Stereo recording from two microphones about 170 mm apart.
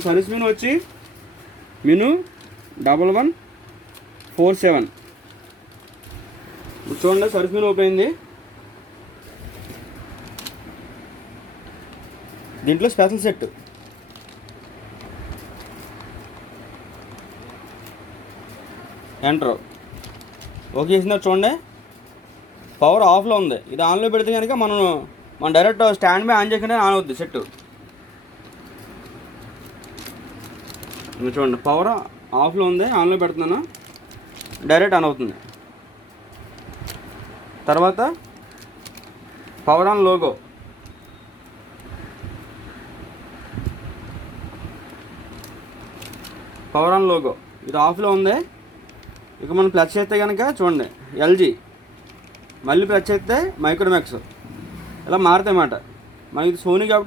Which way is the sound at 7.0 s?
30° right (ahead or behind).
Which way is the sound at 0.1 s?
35° right (ahead or behind).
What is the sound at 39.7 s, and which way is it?
Speech, 10° right (ahead or behind).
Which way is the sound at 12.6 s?
55° left (ahead or behind).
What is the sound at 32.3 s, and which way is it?
Speech, 40° right (ahead or behind).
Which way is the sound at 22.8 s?
45° left (ahead or behind).